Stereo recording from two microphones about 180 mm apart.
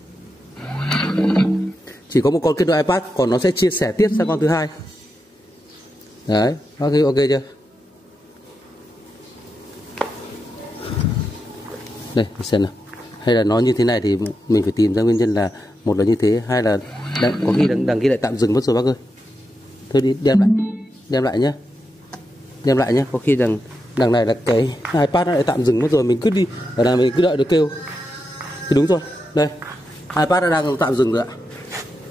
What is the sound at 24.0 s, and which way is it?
Speech, 25° left (ahead or behind).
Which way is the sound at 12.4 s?
25° left (ahead or behind).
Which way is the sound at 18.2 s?
20° left (ahead or behind).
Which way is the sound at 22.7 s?
15° left (ahead or behind).